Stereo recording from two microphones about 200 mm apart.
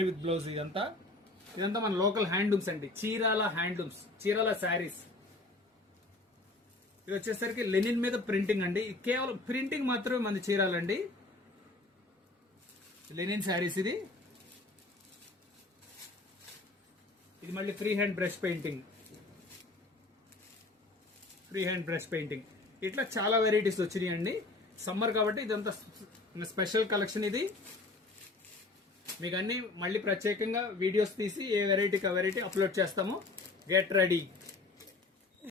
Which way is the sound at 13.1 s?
20° right (ahead or behind).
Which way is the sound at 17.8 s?
10° right (ahead or behind).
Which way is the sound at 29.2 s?
20° right (ahead or behind).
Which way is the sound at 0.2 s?
30° right (ahead or behind).